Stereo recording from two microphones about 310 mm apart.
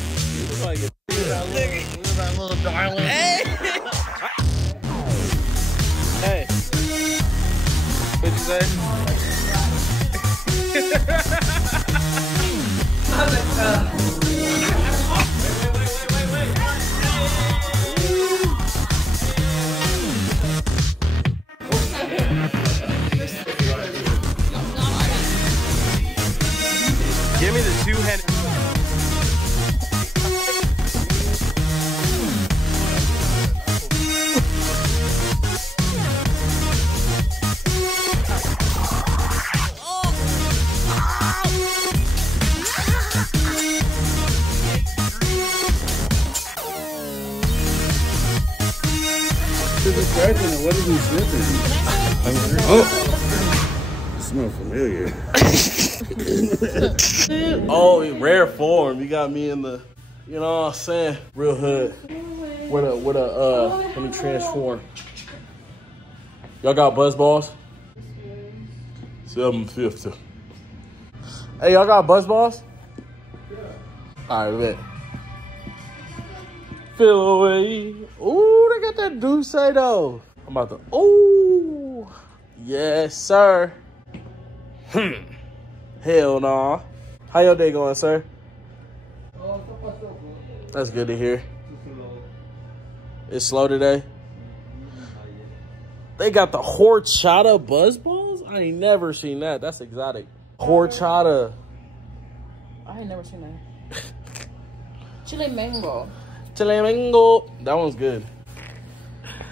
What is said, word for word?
Like a, look at that little, look at that little darling. Hey! Hey. What'd you say? I was like, uh... Wait, wait, wait, wait, wait, wait. Give me the two-headed. What is he sniffing? Oh! It smells familiar. Oh, in rare form. You got me in the, you know what I'm saying? Real hood. With a, with a, uh, let me transform. Y'all got buzz balls? seven fifty. Hey, y'all got buzz balls? Yeah. All right, bet. Feel away. Ooh, they got that Douce though. I'm about to, ooh. Yes, sir. Hmm. Hell nah. How your day going, sir? That's good to hear. It's slow today? They got the horchata buzz balls? I ain't never seen that. That's exotic. Horchata. I ain't never seen that. Chile mango. Chile mango. That one's good.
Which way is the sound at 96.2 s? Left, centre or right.
Centre.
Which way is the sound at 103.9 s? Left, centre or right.
Centre.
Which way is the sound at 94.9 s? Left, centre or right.
Centre.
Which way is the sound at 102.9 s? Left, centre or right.
Centre.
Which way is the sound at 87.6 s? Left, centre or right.
Centre.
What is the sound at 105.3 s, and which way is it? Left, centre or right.
Speech, centre.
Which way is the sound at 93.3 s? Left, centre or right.
Centre.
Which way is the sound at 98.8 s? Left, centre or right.
Centre.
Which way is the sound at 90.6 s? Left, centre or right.
Centre.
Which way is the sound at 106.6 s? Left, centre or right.
Centre.